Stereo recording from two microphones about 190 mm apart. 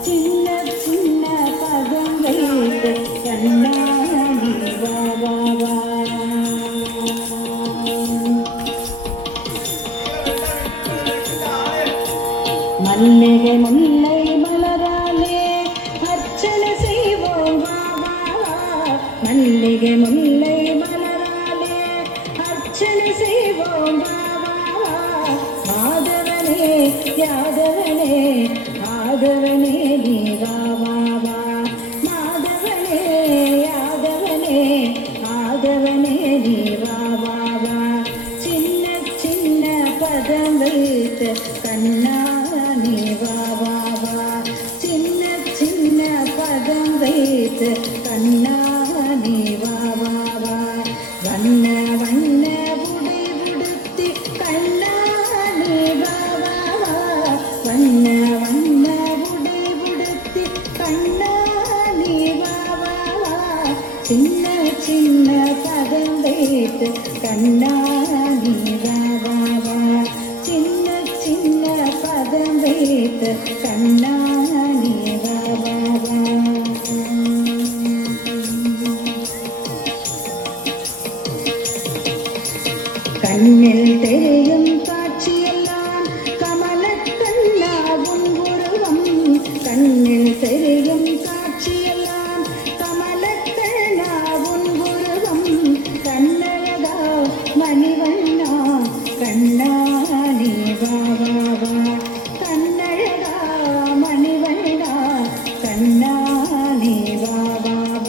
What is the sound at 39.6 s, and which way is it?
Music, 40° left (ahead or behind).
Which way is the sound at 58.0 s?
45° left (ahead or behind).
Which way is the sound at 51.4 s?
45° left (ahead or behind).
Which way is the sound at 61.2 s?
45° left (ahead or behind).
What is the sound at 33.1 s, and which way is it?
Music, 40° left (ahead or behind).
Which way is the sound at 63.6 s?
50° left (ahead or behind).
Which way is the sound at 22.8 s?
40° left (ahead or behind).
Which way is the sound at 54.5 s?
45° left (ahead or behind).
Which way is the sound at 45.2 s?
45° left (ahead or behind).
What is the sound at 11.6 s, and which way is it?
Music, 30° left (ahead or behind).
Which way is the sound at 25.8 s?
40° left (ahead or behind).